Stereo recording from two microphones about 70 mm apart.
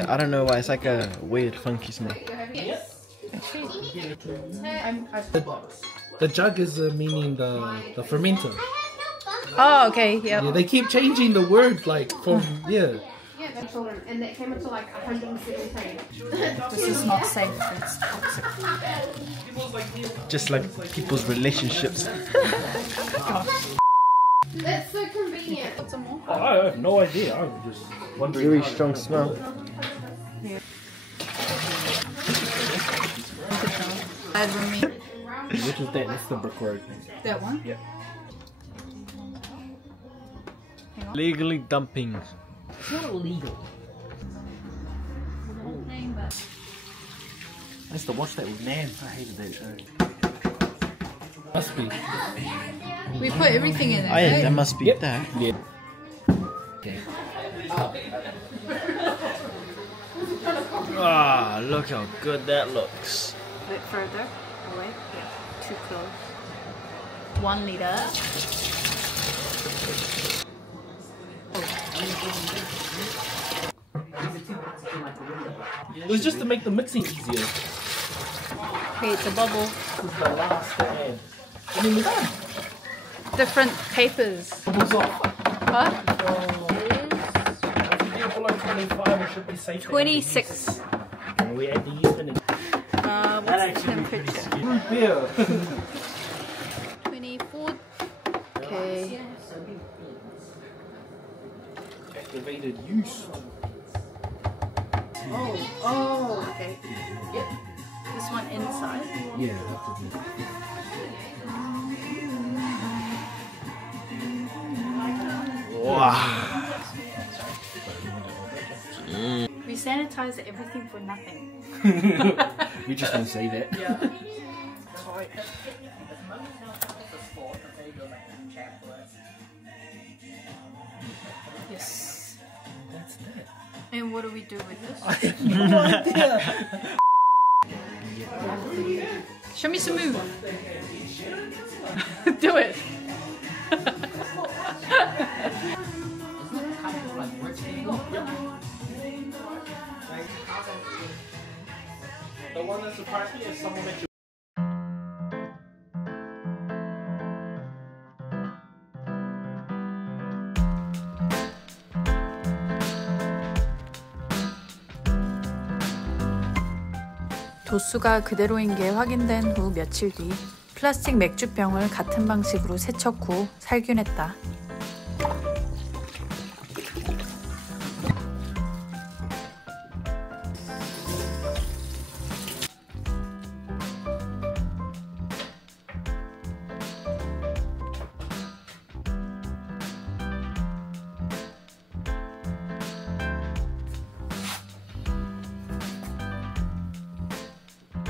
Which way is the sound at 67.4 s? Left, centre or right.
Left.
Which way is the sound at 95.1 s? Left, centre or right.
Centre.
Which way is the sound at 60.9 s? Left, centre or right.
Centre.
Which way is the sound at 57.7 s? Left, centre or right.
Centre.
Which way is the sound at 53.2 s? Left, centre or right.
Left.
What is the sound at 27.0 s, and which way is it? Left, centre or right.
Speech, centre.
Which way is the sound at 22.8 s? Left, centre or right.
Centre.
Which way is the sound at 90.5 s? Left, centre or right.
Right.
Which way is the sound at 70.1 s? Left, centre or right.
Centre.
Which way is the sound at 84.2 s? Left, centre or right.
Centre.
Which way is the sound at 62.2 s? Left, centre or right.
Centre.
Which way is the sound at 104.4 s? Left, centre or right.
Centre.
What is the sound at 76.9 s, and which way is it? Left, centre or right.
Water, centre.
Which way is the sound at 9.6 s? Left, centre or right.
Centre.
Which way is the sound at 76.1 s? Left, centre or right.
Centre.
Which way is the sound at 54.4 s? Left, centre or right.
Centre.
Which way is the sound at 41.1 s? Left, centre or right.
Centre.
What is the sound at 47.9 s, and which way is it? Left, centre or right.
Speech, right.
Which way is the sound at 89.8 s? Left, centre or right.
Left.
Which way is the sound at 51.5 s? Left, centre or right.
Right.